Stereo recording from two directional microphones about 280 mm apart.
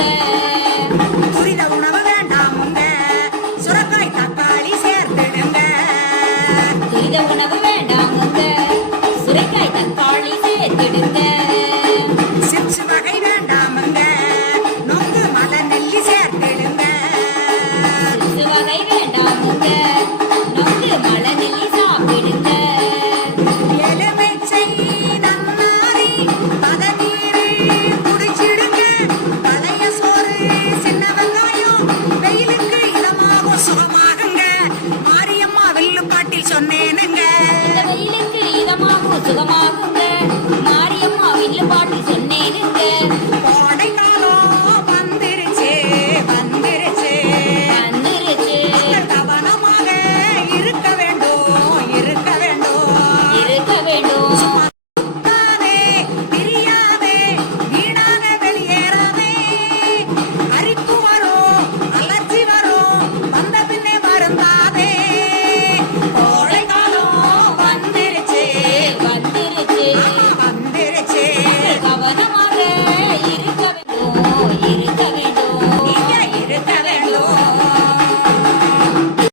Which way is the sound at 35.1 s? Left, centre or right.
Left.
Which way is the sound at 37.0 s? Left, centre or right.
Left.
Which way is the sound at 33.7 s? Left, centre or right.
Left.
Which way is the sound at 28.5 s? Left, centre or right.
Left.